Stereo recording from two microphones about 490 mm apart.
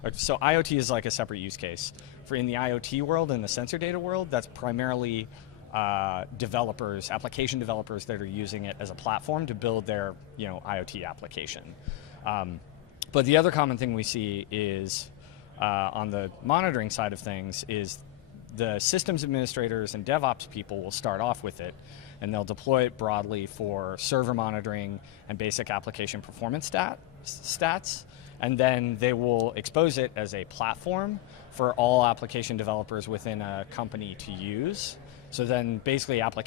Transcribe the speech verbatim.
So IoT is like a separate use case. For in the IoT world, in the sensor data world, that's primarily uh, developers, application developers that are using it as a platform to build their, you know, IoT application. Um, but the other common thing we see is uh, on the monitoring side of things is the systems administrators and DevOps people will start off with it, and they'll deploy it broadly for server monitoring and basic application performance stat, stats, and then they will expose it as a platform for all application developers within a company to use. So then basically application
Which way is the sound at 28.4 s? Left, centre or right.
Left.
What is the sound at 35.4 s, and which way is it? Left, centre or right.
Speech, left.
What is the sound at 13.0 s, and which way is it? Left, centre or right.
Speech, left.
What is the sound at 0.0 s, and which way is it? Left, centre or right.
Speech, left.